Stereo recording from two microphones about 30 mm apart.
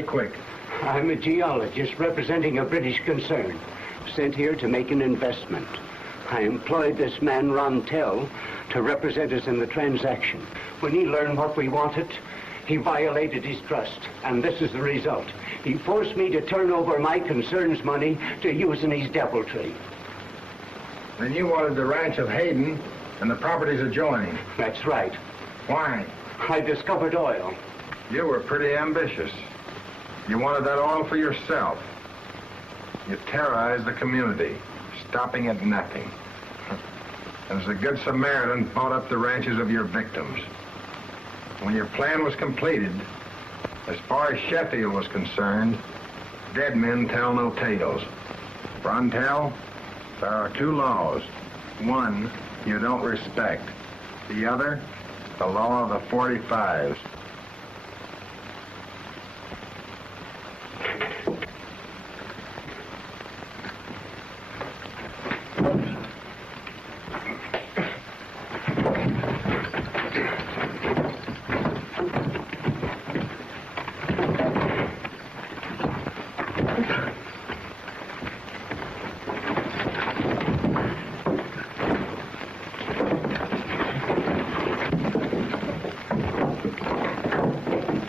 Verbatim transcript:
Quick. I'm a geologist representing a British concern, sent here to make an investment. I employed this man, Rontel, to represent us in the transaction. When he learned what we wanted, he violated his trust, and this is the result. He forced me to turn over my concern's money to use in his deviltry. Then you wanted the ranch of Hayden and the properties adjoining? That's right. Why? I discovered oil. You were pretty ambitious. You wanted that oil for yourself. You terrorized the community, stopping at nothing. As a good Samaritan, bought up the ranches of your victims. When your plan was completed, as far as Sheffield was concerned, dead men tell no tales. Rontel, there are two laws. One, you don't respect. The other, the law of the forty-fives.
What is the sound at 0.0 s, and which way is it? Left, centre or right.
A man's voice, left.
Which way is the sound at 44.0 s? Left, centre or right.
Left.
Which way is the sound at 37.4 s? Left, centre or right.
Left.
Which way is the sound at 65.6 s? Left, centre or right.
Left.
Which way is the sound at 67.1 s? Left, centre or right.
Left.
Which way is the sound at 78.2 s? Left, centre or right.
Left.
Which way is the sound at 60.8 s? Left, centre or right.
Left.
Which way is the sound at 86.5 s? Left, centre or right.
Left.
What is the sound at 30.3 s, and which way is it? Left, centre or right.
A man's voice, left.